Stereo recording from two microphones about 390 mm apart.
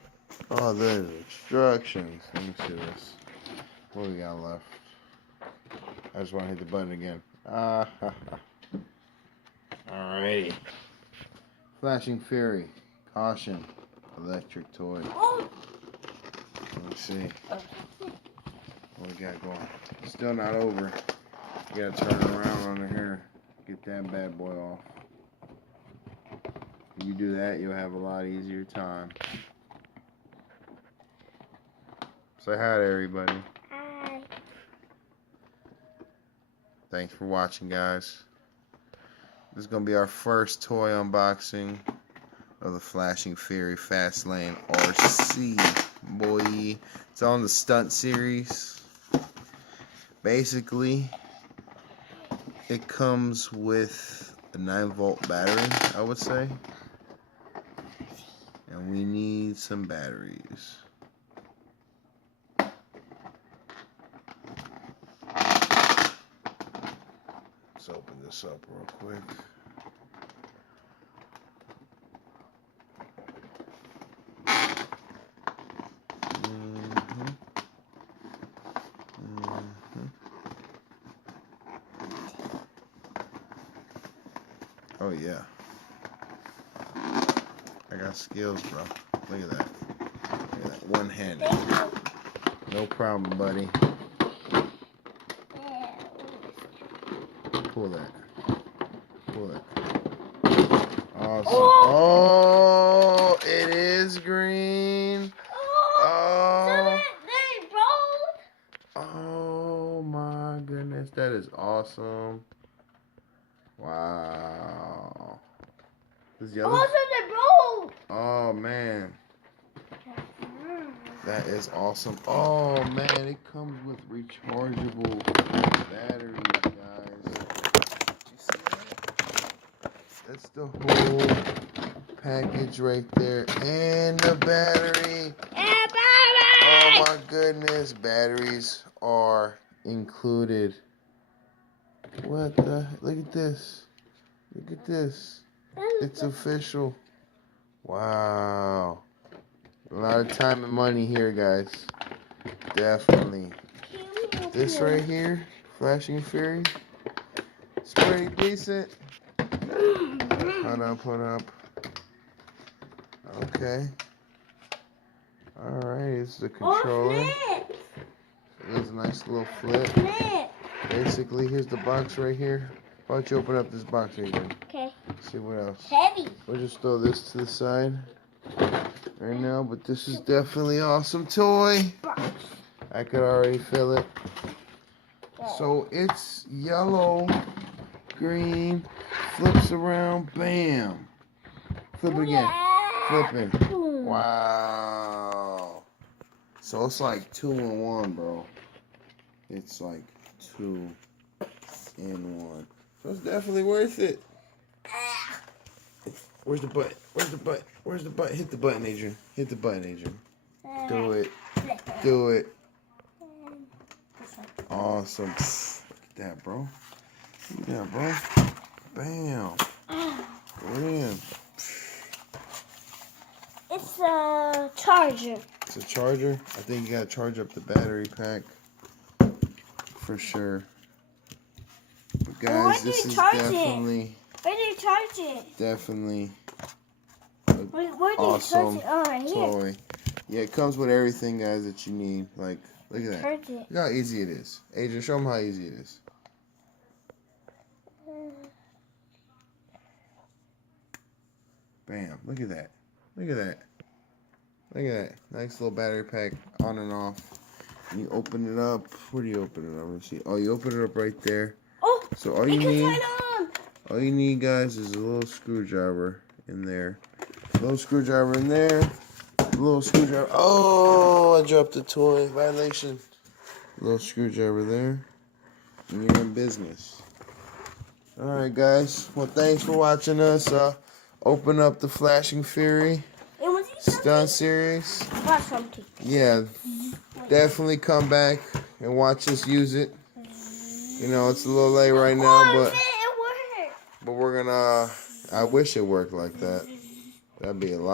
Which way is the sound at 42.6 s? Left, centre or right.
Left.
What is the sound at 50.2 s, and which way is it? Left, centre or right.
Speech, left.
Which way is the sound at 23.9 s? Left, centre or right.
Centre.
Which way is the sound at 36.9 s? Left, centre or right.
Centre.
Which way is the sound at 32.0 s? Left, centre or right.
Centre.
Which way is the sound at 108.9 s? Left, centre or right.
Left.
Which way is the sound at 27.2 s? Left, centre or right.
Centre.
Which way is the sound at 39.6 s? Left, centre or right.
Centre.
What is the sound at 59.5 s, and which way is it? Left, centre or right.
Speech, left.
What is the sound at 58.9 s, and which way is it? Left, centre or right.
Speech, left.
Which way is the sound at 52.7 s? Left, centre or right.
Left.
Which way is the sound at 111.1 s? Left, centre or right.
Left.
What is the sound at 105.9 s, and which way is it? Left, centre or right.
Wail, centre.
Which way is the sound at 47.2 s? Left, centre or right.
Left.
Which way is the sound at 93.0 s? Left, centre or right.
Centre.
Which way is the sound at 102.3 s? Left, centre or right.
Centre.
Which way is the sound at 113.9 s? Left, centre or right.
Left.